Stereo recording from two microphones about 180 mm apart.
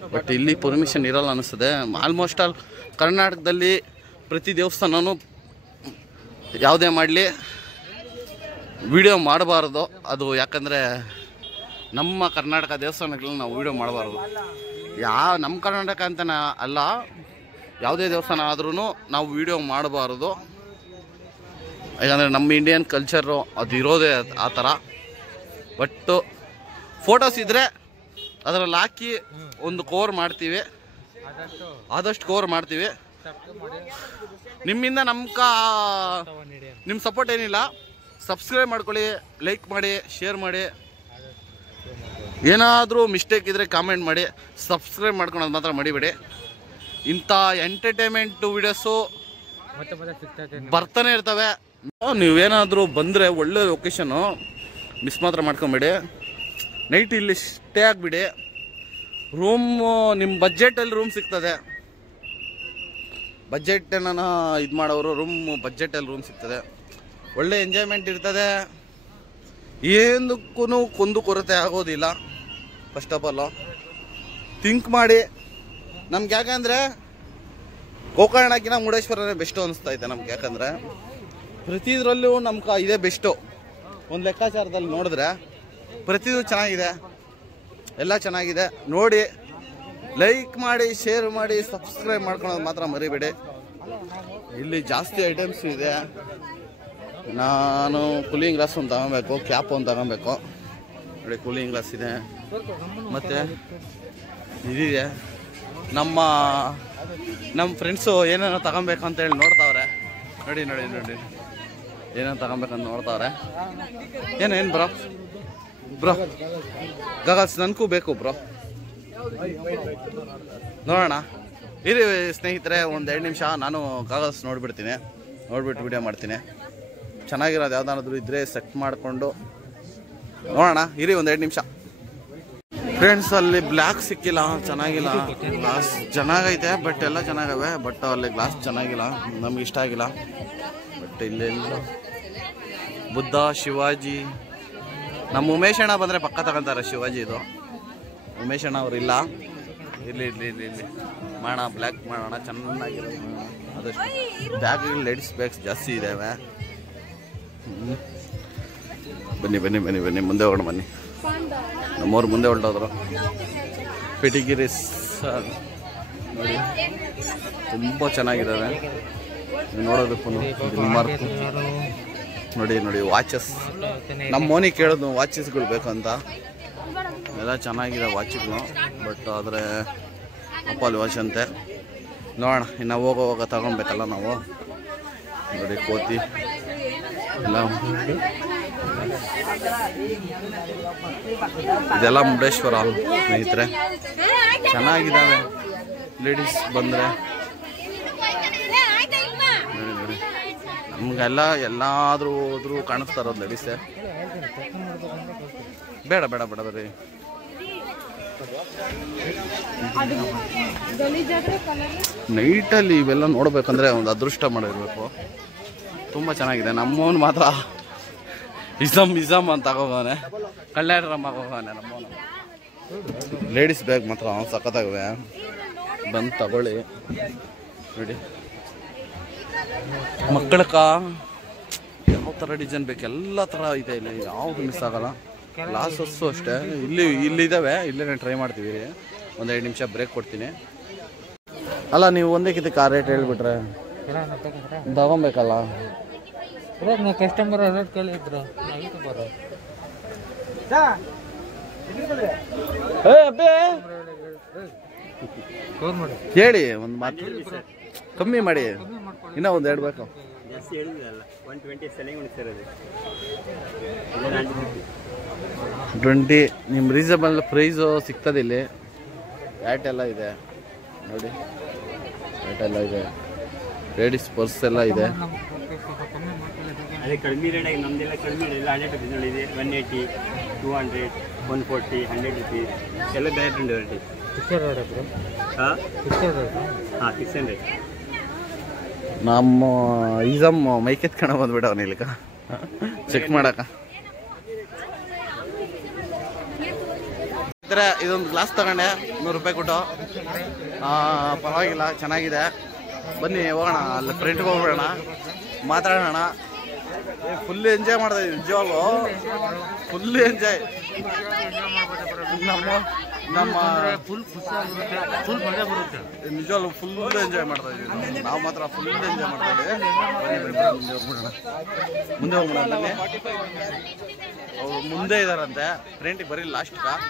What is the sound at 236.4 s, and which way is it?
Speech, 5° right (ahead or behind).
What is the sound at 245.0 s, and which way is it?
Speech, 35° right (ahead or behind).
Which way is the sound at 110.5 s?
5° left (ahead or behind).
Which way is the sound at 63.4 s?
25° left (ahead or behind).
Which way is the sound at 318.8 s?
30° right (ahead or behind).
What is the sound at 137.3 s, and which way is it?
A man's voice, 15° left (ahead or behind).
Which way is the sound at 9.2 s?
10° left (ahead or behind).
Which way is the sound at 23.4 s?
15° left (ahead or behind).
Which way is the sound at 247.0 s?
55° right (ahead or behind).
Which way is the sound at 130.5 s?
Centre (ahead or behind).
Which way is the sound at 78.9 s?
10° left (ahead or behind).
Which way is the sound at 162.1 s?
Centre (ahead or behind).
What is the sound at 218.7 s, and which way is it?
Speech, 25° left (ahead or behind).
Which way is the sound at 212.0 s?
5° right (ahead or behind).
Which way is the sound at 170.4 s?
35° left (ahead or behind).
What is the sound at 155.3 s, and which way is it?
A man's voice, centre (ahead or behind).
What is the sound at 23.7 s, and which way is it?
Speech, 5° left (ahead or behind).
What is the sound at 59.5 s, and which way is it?
Speech, 30° left (ahead or behind).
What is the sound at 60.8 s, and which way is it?
A man's voice, centre (ahead or behind).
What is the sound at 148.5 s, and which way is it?
Speech, 20° right (ahead or behind).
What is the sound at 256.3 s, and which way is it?
Speech, 5° left (ahead or behind).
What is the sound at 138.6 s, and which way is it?
Speech, 35° left (ahead or behind).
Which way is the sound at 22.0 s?
5° left (ahead or behind).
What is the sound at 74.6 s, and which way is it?
Speech, 15° left (ahead or behind).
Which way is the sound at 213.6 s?
15° left (ahead or behind).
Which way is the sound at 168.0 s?
10° left (ahead or behind).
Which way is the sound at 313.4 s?
20° left (ahead or behind).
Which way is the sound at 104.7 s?
Centre (ahead or behind).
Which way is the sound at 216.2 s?
5° left (ahead or behind).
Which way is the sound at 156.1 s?
20° right (ahead or behind).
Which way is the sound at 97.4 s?
45° left (ahead or behind).